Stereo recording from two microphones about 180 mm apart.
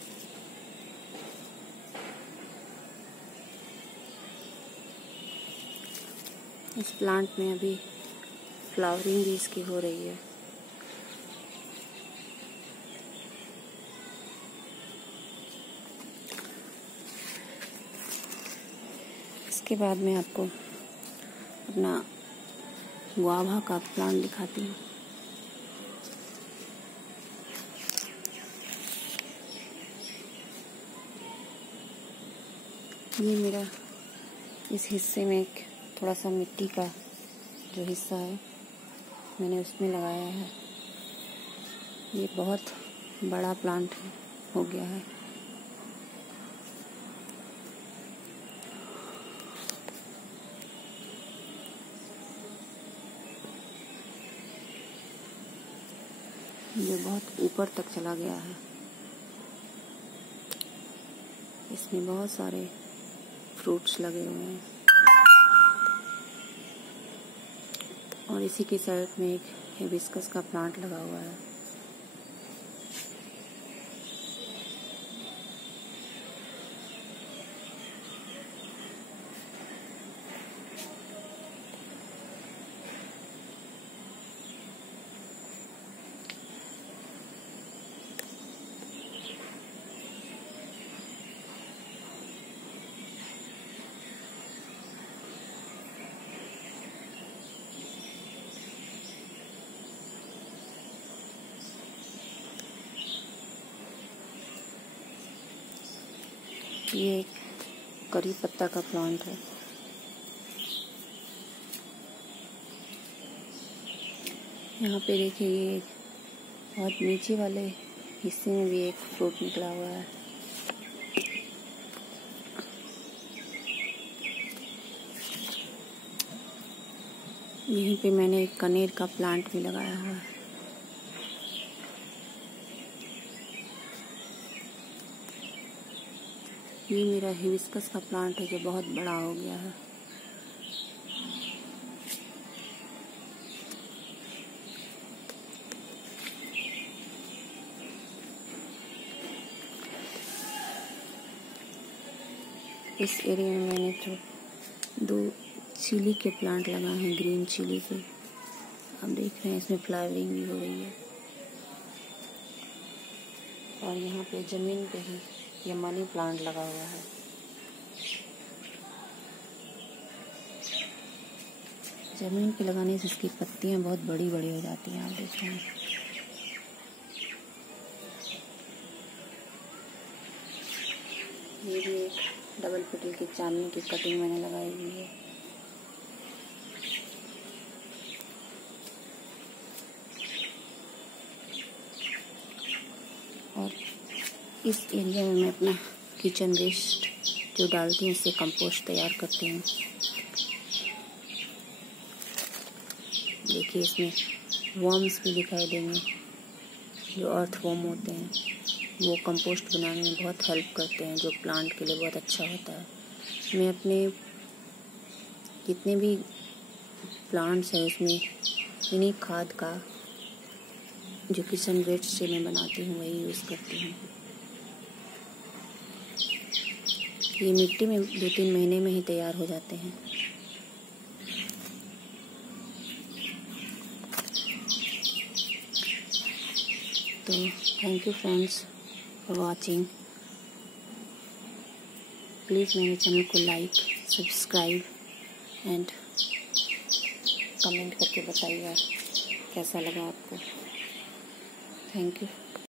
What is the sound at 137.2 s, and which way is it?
Speech, centre (ahead or behind).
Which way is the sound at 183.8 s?
Centre (ahead or behind).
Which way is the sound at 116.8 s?
5° right (ahead or behind).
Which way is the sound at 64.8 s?
55° right (ahead or behind).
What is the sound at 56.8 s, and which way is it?
Speech, centre (ahead or behind).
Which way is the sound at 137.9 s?
Centre (ahead or behind).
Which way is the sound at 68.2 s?
Centre (ahead or behind).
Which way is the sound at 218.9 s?
5° left (ahead or behind).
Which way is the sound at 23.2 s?
5° left (ahead or behind).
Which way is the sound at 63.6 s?
Centre (ahead or behind).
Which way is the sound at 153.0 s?
Centre (ahead or behind).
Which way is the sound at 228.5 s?
Centre (ahead or behind).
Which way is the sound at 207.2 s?
Centre (ahead or behind).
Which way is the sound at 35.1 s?
10° left (ahead or behind).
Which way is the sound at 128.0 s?
Centre (ahead or behind).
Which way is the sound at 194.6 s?
5° left (ahead or behind).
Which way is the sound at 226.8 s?
5° left (ahead or behind).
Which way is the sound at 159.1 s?
10° left (ahead or behind).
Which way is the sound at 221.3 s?
Centre (ahead or behind).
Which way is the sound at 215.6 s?
Centre (ahead or behind).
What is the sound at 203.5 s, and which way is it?
Speech, centre (ahead or behind).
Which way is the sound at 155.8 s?
10° left (ahead or behind).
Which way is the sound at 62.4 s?
Centre (ahead or behind).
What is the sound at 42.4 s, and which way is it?
Speech, 5° left (ahead or behind).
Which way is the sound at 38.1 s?
Centre (ahead or behind).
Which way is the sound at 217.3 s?
Centre (ahead or behind).